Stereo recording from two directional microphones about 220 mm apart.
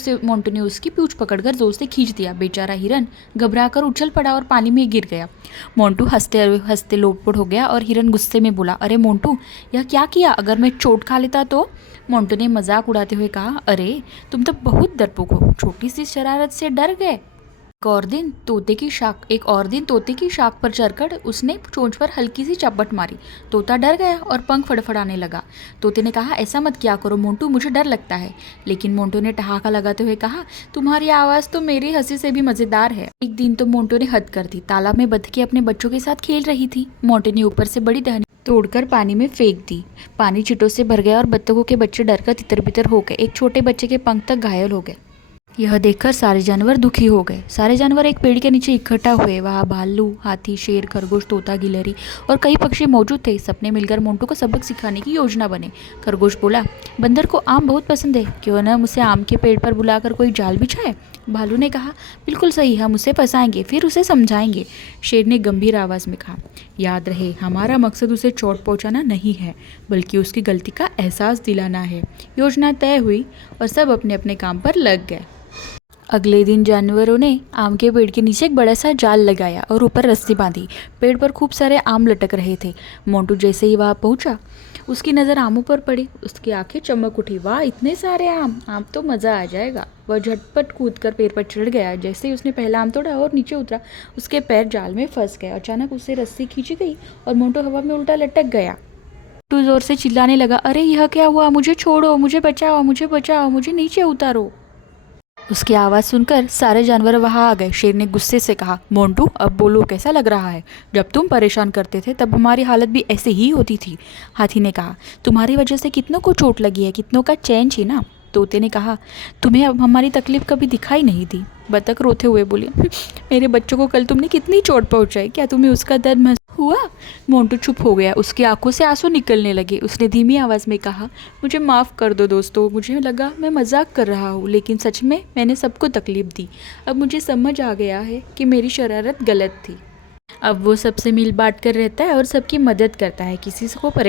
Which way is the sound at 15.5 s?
50° left (ahead or behind).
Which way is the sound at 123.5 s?
55° left (ahead or behind).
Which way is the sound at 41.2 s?
45° left (ahead or behind).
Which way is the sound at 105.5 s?
50° left (ahead or behind).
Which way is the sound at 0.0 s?
40° left (ahead or behind).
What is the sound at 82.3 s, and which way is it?
Speech, 50° left (ahead or behind).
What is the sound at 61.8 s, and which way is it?
A woman's voice, 45° left (ahead or behind).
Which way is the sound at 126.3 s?
40° left (ahead or behind).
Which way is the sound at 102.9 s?
45° left (ahead or behind).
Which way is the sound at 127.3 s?
40° left (ahead or behind).